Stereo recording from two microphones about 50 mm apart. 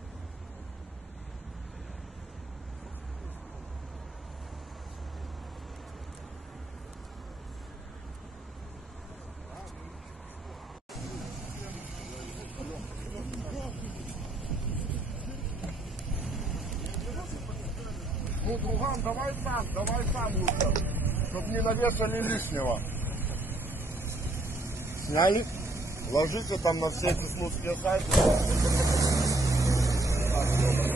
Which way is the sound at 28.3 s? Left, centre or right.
Right.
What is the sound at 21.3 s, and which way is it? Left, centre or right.
Speech, left.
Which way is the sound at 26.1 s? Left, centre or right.
Left.